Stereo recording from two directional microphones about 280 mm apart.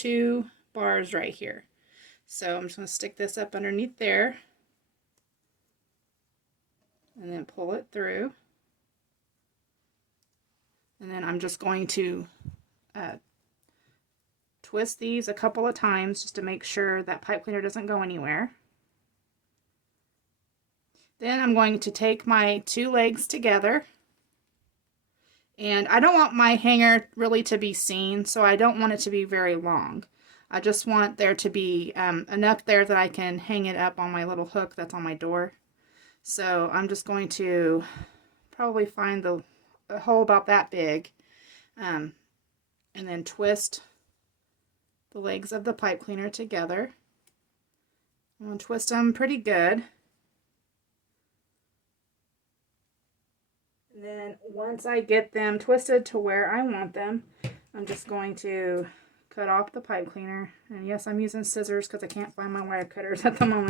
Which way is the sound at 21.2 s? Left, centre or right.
Right.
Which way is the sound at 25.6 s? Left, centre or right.
Right.